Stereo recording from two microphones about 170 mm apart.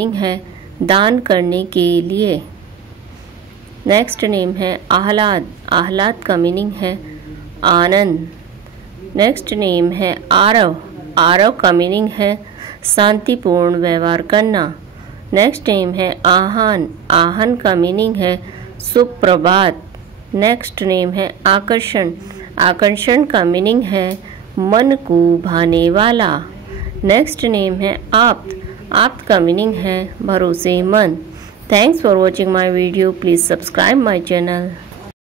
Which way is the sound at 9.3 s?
20° right (ahead or behind).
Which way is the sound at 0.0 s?
25° right (ahead or behind).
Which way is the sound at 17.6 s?
25° right (ahead or behind).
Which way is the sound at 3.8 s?
25° right (ahead or behind).